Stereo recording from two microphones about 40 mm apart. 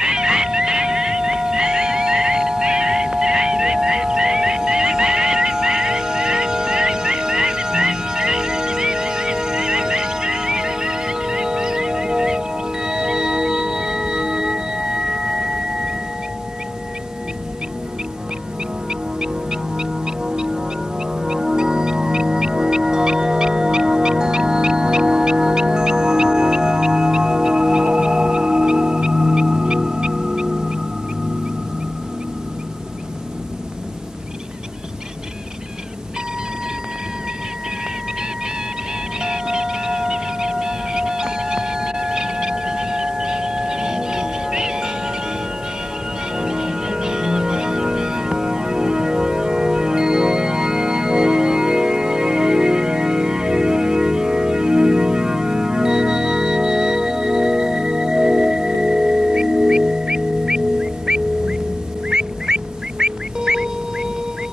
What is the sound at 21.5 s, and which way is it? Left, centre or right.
Music, centre.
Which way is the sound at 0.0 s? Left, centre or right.
Centre.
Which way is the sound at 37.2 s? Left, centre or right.
Centre.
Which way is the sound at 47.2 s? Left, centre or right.
Centre.